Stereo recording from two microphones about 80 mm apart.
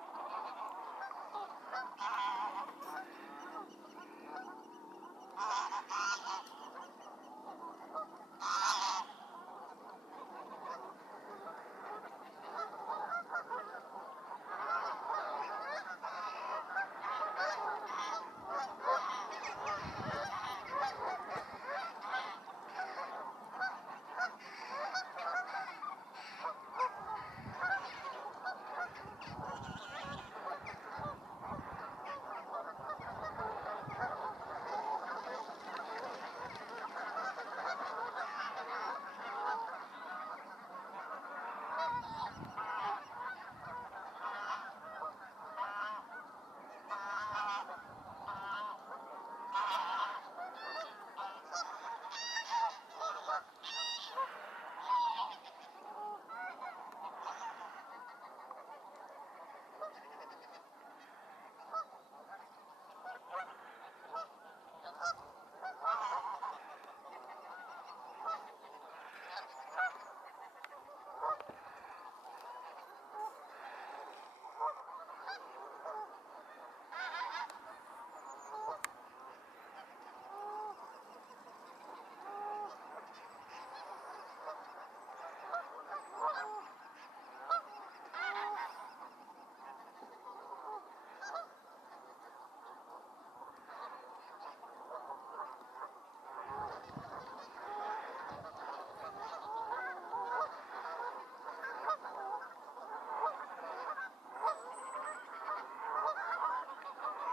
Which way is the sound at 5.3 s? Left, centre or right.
Centre.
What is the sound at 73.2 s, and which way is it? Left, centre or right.
Fowl, centre.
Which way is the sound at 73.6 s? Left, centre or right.
Centre.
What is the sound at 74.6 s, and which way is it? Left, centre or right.
Goose, centre.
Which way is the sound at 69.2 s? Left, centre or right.
Centre.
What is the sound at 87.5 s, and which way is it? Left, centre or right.
Goose, centre.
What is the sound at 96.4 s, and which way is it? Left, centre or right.
Goose, centre.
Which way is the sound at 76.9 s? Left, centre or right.
Centre.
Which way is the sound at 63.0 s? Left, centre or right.
Centre.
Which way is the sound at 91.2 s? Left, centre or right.
Centre.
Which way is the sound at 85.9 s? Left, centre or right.
Centre.